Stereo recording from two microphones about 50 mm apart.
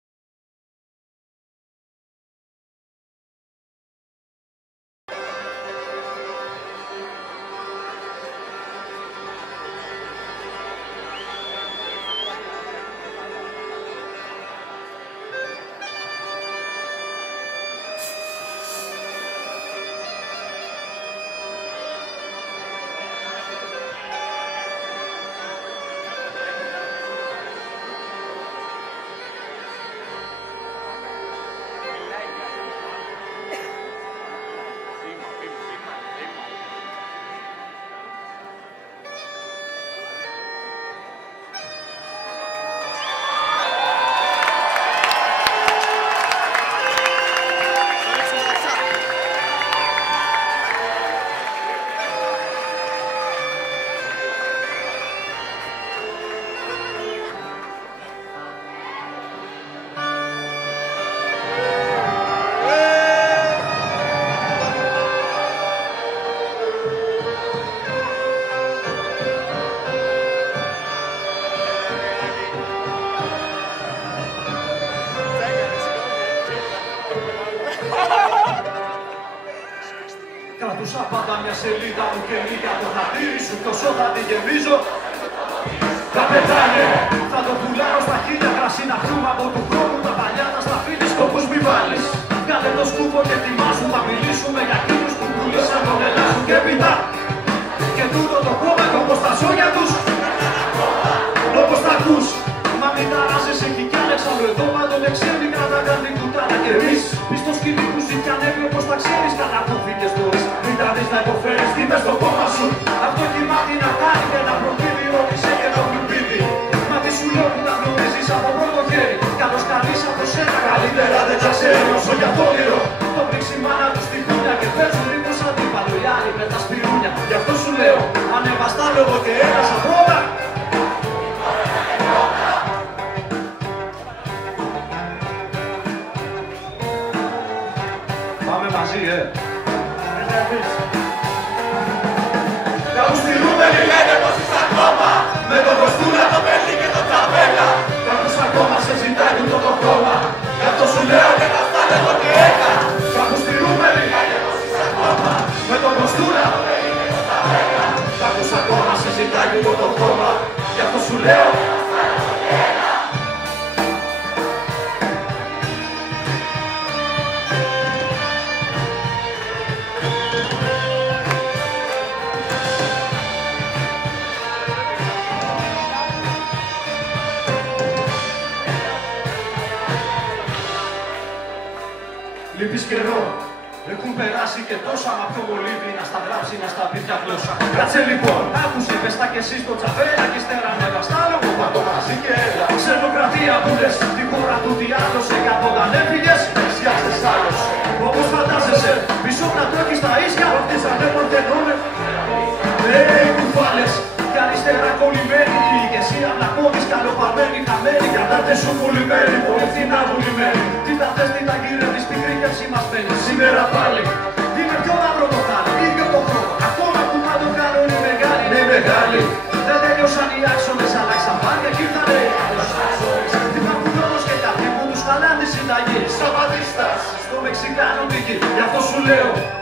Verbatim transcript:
Κράτουσα πάντα μια σελίδα μου και για το χατήρι σου κι όσο θα τη γεμίζω θα πετάνε. Θα το πουλάω στα χίλια κρασί να πιούμε από του χρόνου τα παλιά τα σταφύλι σκοπούς μη βάλεις. Κάνε το σκούπο και ετοιμάσου, θα μιλήσουμε για εκείνους που πουλήσαν τον Ελλάσου και πιτά. Και τούτο το κόμμα και όπως τα σόγια τους, όπως τα ακούς. Μα μην ταράζεις εκεί κι Αλεξάνδρου εδώ πάντων εξέλι κράτα κάνει κουτάρα και εμείς. Πεις το σκυλί που ζει κι ανέβει όπως τα ξέρεις καλά που φύγες μπορείς. Μην τα δεις να υποφέρεις, τι μες στο κόμμα σου. Αυτό κοιμάτι να κάνει και να προκύβει ότι είσαι και το κλουμπίδι. Μα τι σου λέω που τα γνωρίζεις από πρώτο χέρι. Καλώς καλείς από σένα καλύτερα δεν τα ξέρει όσο για το όνειρο. Το πρίξει μάνα του στη κούνια και παίζουν μήπως αντίπαλο οι άλλοι με τα σπιρούνια. Γι' αυτό σου λέω ανεβαστά λόγω και ένας από όλα. Πάμε μαζί, ε! Κάπου στη Ρούμελη λένε πως είσαι ακόμα με τον Κοστούρα, το Πέλη και τον Τσαβέλα. Κάπους ακόμα σε ζητάει τούτο το κόμμα. Γι' αυτό σου λέω και θα στάνε εγώ και έκα. Κάπου στη Ρούμελη λένε πως είσαι ακόμα με τον Κοστούρα, το Πέλη και τον Τσαβέλα. Κάπους ακόμα σε ζητάει τούτο το κόμμα. Γι' αυτό σου λέω και θα στάνε εγώ και έκα. Λείπεις καιρό, έχουν περάσει και τόσα. Μα πιο μολύβι να στα γράψει, να στα πει πια γλώσσα. Κάτσε λοιπόν, άκουσε, πες τα κι εσύ στο Τσαβέλα. Κι ύστερα με βαστάλογο, πατώ μαζί και έλα. Ξενοκρατία που λες, τη χώρα του τι άλλωσε. Κι από όταν έφυγες, σιάστες άλλος. Όπως φαντάζεσαι, πίσω να το έχεις τα ίσια. Βαφτίζανε πορτενώνε. Hey, κουφάλες, κι αριστερά κολλημένοι. Η ηγεσία βλακώδης, καλοπαρμένη, χαμένη. Κατάρτες σου πουλημένοι, πολύ φθηνά πουλημένοι. Τι τα θες, τι τα γυρεύεις, πικρή γεύση μας μένει. Σήμερα πάλι, είναι πιο μαύρο το χάλι, ίδιο το χρώμα. Ακόμα που θα το κάνω είναι μεγάλη, είναι μεγάλη. Δεν τέλειωσαν οι άξονες, αλλάξαν πάλι και ήρθανε οι άξονες. Υπάρχουν όμως και κάποιοι που τους χαλάνε τη συνταγή. Σταματίστας, στο Μεξικάνο τύχη, γι' αυτό σου λέω.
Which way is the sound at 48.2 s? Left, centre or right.
Centre.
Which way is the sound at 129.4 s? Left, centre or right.
Left.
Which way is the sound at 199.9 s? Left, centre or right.
Left.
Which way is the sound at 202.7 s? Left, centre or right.
Left.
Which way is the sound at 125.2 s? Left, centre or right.
Left.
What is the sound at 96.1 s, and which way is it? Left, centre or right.
Music, left.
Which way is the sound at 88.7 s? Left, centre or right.
Left.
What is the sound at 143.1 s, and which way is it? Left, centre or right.
Crowd, centre.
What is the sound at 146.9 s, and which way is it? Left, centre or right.
Music, centre.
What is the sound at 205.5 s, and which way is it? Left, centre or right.
Music, left.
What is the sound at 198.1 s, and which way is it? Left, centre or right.
Music, left.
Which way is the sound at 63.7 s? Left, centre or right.
Left.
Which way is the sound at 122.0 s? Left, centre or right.
Left.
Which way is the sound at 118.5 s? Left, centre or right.
Right.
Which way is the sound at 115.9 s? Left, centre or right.
Left.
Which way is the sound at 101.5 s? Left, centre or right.
Left.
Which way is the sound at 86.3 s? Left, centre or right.
Right.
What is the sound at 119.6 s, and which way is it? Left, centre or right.
Music, left.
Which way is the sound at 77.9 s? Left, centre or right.
Centre.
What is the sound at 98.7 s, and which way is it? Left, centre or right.
Speech, left.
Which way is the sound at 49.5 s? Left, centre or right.
Left.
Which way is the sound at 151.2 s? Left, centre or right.
Centre.